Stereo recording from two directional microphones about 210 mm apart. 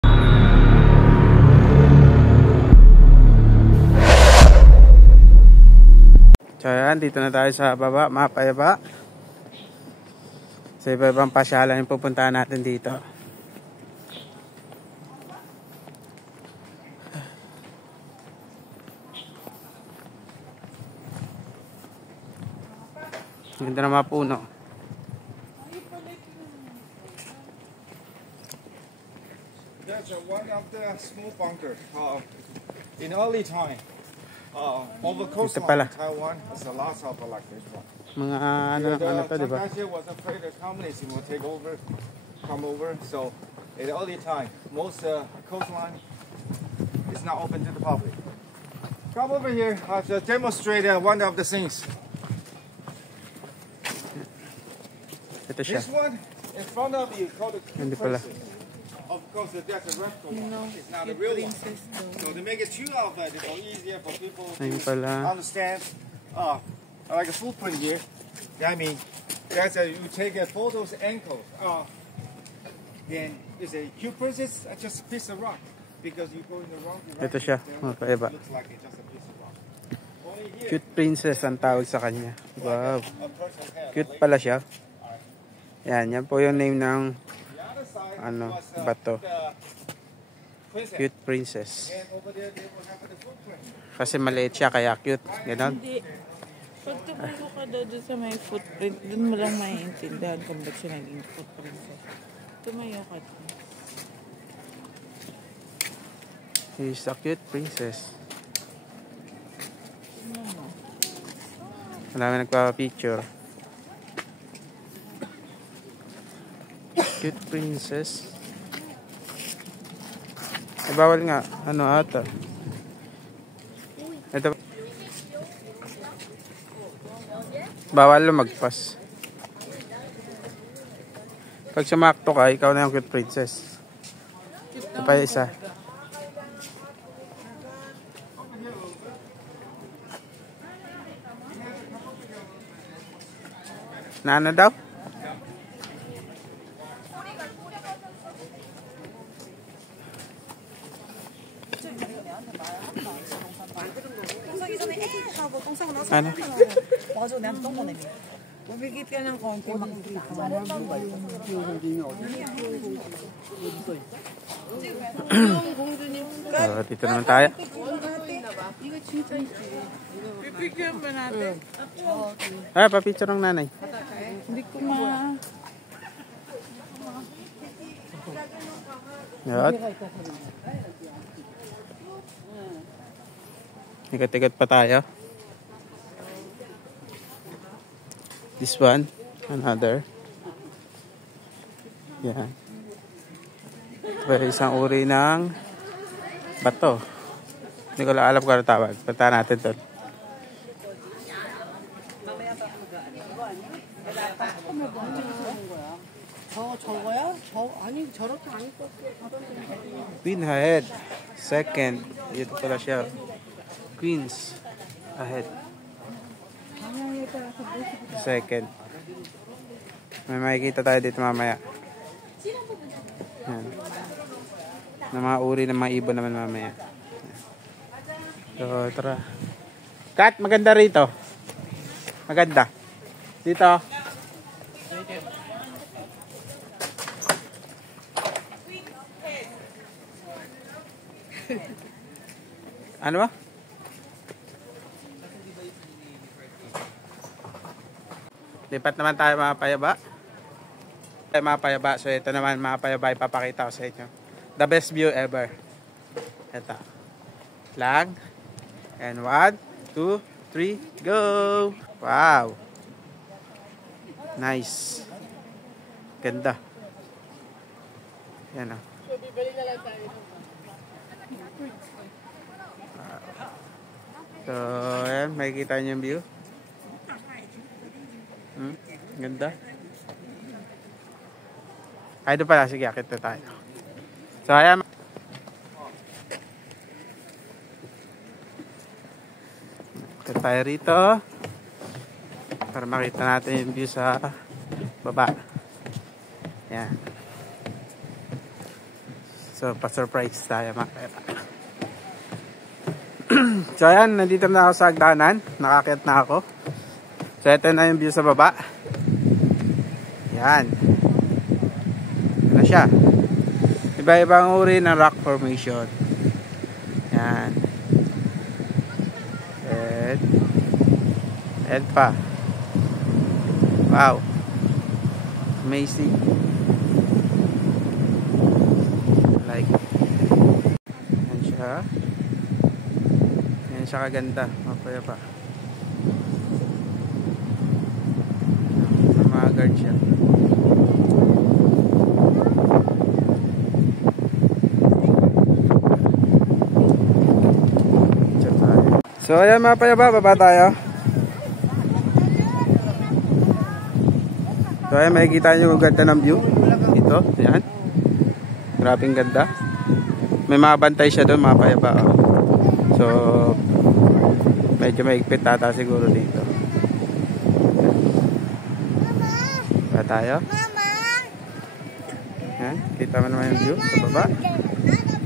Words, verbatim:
So yan, dito na tayo sa baba, mapayaba. Sa iba-ibang pasyalan yung pupuntahan natin dito. Ganda na mga puno. That's one of the small bunker uh, in early time. Uh, over coastline Taiwan is a lot of like this one. Mga ano yeah, ano to, diba? Some guys here was afraid the communism will take over, come over. So in the early time, most uh, coastline is not open to the public. Come over here. I'll uh, demonstrate uh, one of the things. This one in front of you called the Q person. Of course, that's a reptile one. It's not a real one. So to make it two of it, it's easier for people to understand. Uh, like a footprint here. I mean, that's a, you take a photo's ankle. Uh, then it's a Q person, just a piece of rock. Because you go in the wrong direction. It looks like it's just a piece of rock. Cute princess ang tawag sa kanya. Wow. Cute pala siya. Yan, yan po yung name ng ano, bato. Cute princess. Kasi maliit siya kaya cute. Ganon? Hindi. Pag tumulo ka daw doon sa may footprint, doon mo lang maiintindihan kung ba't siya naging foot princess. Tumayo ka doon. He's a cute princess. Marami nagpapapicture. Cute princess. Eh, bawal nga. Ano ata? Ito. Bawal lumagpas. Pag sumakto ka, ikaw na yung cute princess. Ito pa yung isa. Na ano daw? Ano? Baka never 똥 꺼내. Bumigit ka ng konti makikita. So, dito naman tayo. Pipicture ba natin? Ah, papicture ng nanay. Hindi ko ma... Yan. Ikat-ikat pa tayo. This one, another. Yan. Ito isang uri ng bato. Hindi ko lang alam kung ano tawag. Punta natin doon. Queen ahead. Second. Dito pala siya. Queens ahead. Second. May makikita tayo dito mamaya. Yan. Na mga uri ng mga ibon naman mamaya. So, tara. Kat, maganda rito. Maganda. Dito. Ano ba? Lipat naman tayo mga payaba. Tayo mga payaba. So ito naman mga payaba ipapakita ko sa inyo. The best view ever. Ito. Lang. And one, two, three, go! Wow! Nice. Ganda. Yan o. So bibili na lang tayo. So, ayan, makikita niyo yung view. Hmm, ganda. Ay, doon pala. Sige, akit na tayo. So, ayan. Akit tayo rito. Para makita natin yung view sa baba. Ayan. So, pa-surprise tayo mga kaiba. So ayan, nandito na ako sa hagdanan. Nakakyat na ako. So ito na yung view sa baba. Yan. Yan na siya. Iba-ibang uri ng rock formation. Yan. And and pa. Wow. Amazing. Like. Yan siya. Yan siya kaganda. Mapaya pa. Mga guard siya. So ayan mga payaba, baba tayo. So ayan, makikita nyo yung ganda ng view. Ito, ayan. Grabing ganda. May mga bantay siya doon mga payaba. Oh. So medyo maigpit tata siguro dito. Baba tayo. Ayan, kita mo naman yung view sa baba.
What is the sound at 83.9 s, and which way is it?
Speech, 5° right (ahead or behind).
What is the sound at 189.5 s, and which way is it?
Speech, 20° left (ahead or behind).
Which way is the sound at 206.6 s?
25° right (ahead or behind).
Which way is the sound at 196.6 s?
5° left (ahead or behind).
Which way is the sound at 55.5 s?
5° left (ahead or behind).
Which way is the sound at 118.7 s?
20° left (ahead or behind).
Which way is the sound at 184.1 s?
35° left (ahead or behind).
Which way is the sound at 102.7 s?
35° right (ahead or behind).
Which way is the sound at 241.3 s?
55° left (ahead or behind).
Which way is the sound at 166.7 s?
10° left (ahead or behind).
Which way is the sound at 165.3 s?
10° left (ahead or behind).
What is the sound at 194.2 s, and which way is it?
Speech, 15° left (ahead or behind).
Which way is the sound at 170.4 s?
55° left (ahead or behind).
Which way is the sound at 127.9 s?
5° left (ahead or behind).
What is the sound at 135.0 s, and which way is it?
Speech, 15° left (ahead or behind).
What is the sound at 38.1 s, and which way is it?
Speech, 20° left (ahead or behind).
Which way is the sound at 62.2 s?
40° right (ahead or behind).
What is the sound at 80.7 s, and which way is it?
Speech, 5° left (ahead or behind).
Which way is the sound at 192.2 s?
20° left (ahead or behind).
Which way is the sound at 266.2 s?
Centre (ahead or behind).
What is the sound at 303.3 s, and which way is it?
Speech, 10° left (ahead or behind).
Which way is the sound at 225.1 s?
5° left (ahead or behind).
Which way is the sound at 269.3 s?
35° left (ahead or behind).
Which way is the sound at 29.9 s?
45° right (ahead or behind).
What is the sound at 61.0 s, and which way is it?
Speech, 55° right (ahead or behind).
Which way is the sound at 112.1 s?
Centre (ahead or behind).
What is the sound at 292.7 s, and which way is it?
Speech, centre (ahead or behind).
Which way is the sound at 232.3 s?
5° left (ahead or behind).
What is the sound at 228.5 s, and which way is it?
A man's voice, 10° left (ahead or behind).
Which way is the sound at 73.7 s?
40° left (ahead or behind).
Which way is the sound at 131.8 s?
Centre (ahead or behind).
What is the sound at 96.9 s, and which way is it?
Speech, 35° right (ahead or behind).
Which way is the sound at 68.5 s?
45° left (ahead or behind).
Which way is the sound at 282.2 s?
5° right (ahead or behind).